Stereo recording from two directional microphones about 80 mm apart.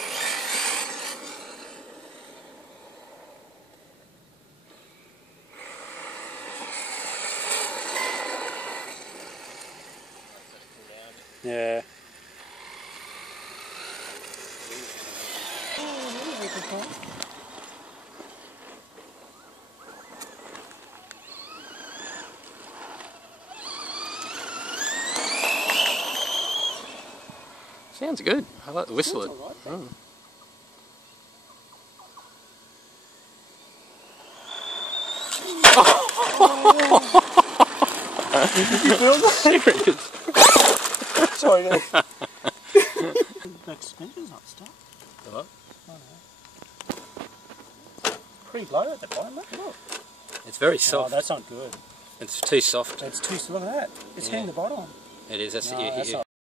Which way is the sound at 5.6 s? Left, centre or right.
Centre.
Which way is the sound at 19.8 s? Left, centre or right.
Right.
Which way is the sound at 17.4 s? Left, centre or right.
Centre.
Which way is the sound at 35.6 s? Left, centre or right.
Centre.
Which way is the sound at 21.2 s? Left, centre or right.
Right.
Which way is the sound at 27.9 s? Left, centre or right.
Centre.